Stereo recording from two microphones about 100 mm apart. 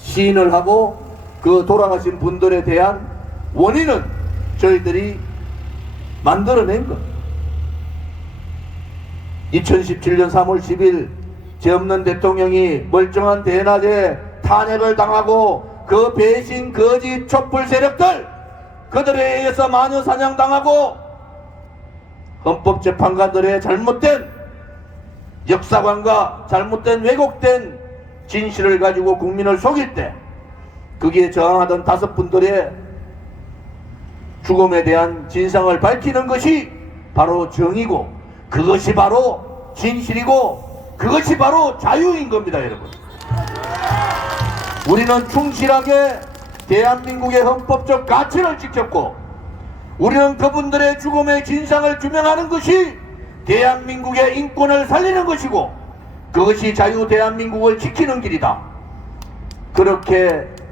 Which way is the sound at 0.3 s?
20° left (ahead or behind).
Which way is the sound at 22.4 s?
5° left (ahead or behind).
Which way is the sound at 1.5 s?
10° left (ahead or behind).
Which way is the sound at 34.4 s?
5° left (ahead or behind).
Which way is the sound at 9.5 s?
5° left (ahead or behind).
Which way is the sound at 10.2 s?
5° left (ahead or behind).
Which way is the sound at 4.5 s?
5° left (ahead or behind).